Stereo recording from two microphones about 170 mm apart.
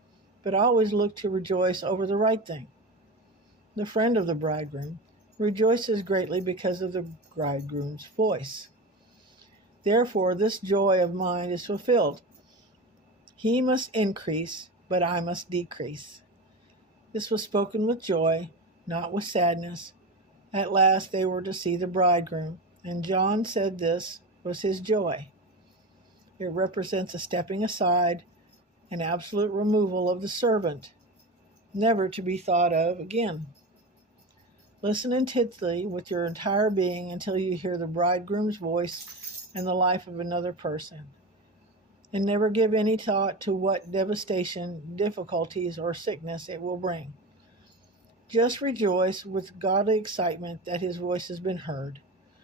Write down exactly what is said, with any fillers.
but always look to rejoice over the right thing. The friend of the bridegroom rejoices greatly because of the bridegroom's voice. Therefore, this joy of mine is fulfilled. He must increase, but I must decrease. This was spoken with joy, not with sadness. At last they were to see the bridegroom, and John said this was his joy. It represents a stepping aside, an absolute removal of the servant, never to be thought of again. Listen intently with your entire being until you hear the bridegroom's voice in the life of another person. And never give any thought to what devastation, difficulties, or sickness it will bring. Just rejoice with godly excitement that his voice has been heard.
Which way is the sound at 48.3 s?
25° right (ahead or behind).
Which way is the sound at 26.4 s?
30° right (ahead or behind).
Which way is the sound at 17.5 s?
25° right (ahead or behind).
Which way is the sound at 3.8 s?
30° right (ahead or behind).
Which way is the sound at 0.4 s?
30° right (ahead or behind).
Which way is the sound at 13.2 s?
25° right (ahead or behind).